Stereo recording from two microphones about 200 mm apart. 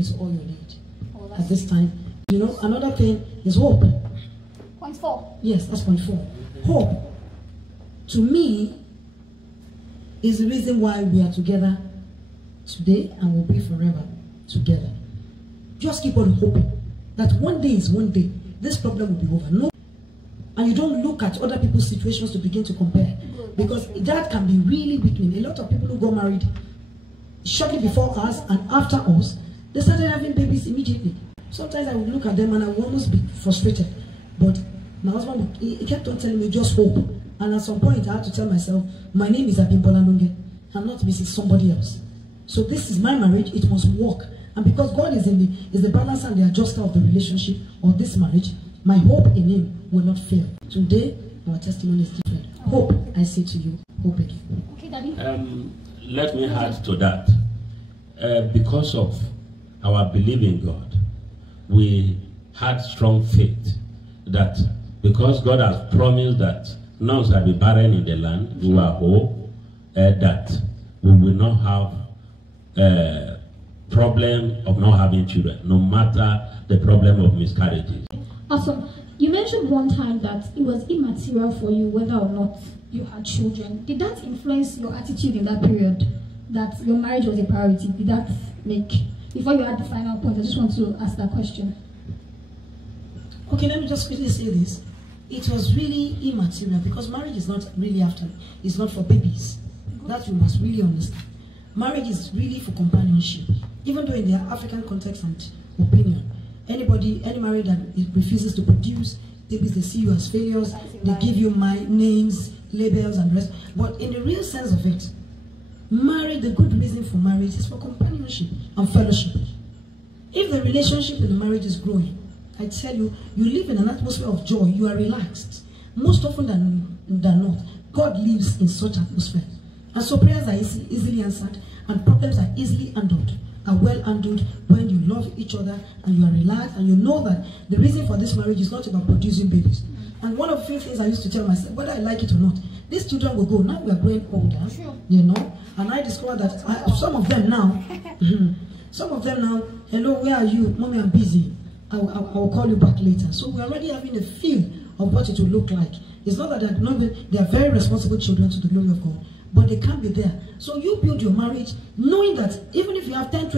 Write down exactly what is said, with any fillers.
It's all you need oh, at this time. You know, another thing is hope. Point four. Yes, that's point four. Hope, to me, is the reason why we are together today and will be forever together. Just keep on hoping that one day is one day, this problem will be over. No, and you don't look at other people's situations to begin to compare, because that can be really between a lot of people who got married shortly before us and after us. They started having babies immediately. Sometimes I would look at them and I would almost be frustrated. But my husband, he kept on telling me, just hope. And at some point, I had to tell myself, my name is Abimbola Nonge. I'm not Missus somebody else. So this is my marriage, it must work. And because God is in the is the balancer and the adjuster of the relationship or this marriage, my hope in him will not fail. Today, our testimony is different. Hope, I say to you, hope again. Okay, Daddy. Um, let me add to that. Uh, because of our belief in God, we had strong faith that because God has promised that none shall be barren in the land, we are hope uh, that we will not have uh, problem of not having children, no matter the problem of miscarriages. Awesome. You mentioned one time that it was immaterial for you whether or not you had children. Did that influence your attitude in that period? That your marriage was a priority? Did that make, before you had the final point, I just want to ask that question. Okay, let me just quickly say this. It was really immaterial because marriage is not really after, it's not for babies. That you must really understand. Marriage is really for companionship. Even though in the African context and opinion, anybody, any married that refuses to produce babies, they see you as failures, they give you my names, labels and rest. But in the real sense of it, marriage, the good reason for marriage is for companionship and fellowship. If the relationship in the marriage is growing, I tell you, you live in an atmosphere of joy, you are relaxed. Most often than, than not, God lives in such atmosphere. And so prayers are easy, easily answered, and problems are easily handled, are well handled when you love each other and you are relaxed and you know that the reason for this marriage is not about producing babies. And one of the few things I used to tell myself, whether I like it or not, these children will go. Now we are growing older, sure. you know, and I discovered that I, some of them now, some of them now, hello, where are you? Mommy, I'm busy. I will, I will call you back later. So we're already having a feel of what it will look like. It's not that they're not, they are very responsible children to the glory of God, but they can't be there. So you build your marriage knowing that even if you have ten, twenty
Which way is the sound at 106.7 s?
30° right (ahead or behind).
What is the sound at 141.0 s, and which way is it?
A man's voice, 25° right (ahead or behind).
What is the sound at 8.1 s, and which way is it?
A man's voice, 30° right (ahead or behind).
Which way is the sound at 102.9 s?
25° right (ahead or behind).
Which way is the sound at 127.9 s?
25° right (ahead or behind).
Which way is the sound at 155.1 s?
30° right (ahead or behind).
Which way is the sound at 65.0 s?
25° right (ahead or behind).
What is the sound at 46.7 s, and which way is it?
A man's voice, 30° right (ahead or behind).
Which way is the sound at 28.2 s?
30° right (ahead or behind).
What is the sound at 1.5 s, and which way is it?
A man's voice, 25° right (ahead or behind).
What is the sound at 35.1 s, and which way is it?
A woman's voice, 30° right (ahead or behind).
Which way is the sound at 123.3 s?
30° right (ahead or behind).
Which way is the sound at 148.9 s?
25° right (ahead or behind).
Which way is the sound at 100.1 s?
30° right (ahead or behind).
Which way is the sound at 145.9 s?
30° right (ahead or behind).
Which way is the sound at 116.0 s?
30° right (ahead or behind).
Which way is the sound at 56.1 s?
25° right (ahead or behind).